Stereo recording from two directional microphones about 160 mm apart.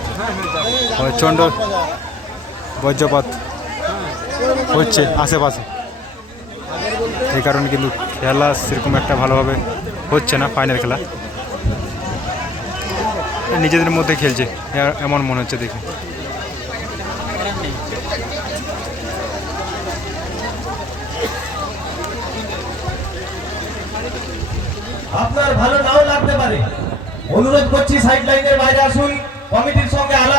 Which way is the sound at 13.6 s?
Centre (ahead or behind).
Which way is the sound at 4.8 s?
25° left (ahead or behind).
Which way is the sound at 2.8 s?
20° left (ahead or behind).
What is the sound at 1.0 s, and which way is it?
A man's voice, 10° left (ahead or behind).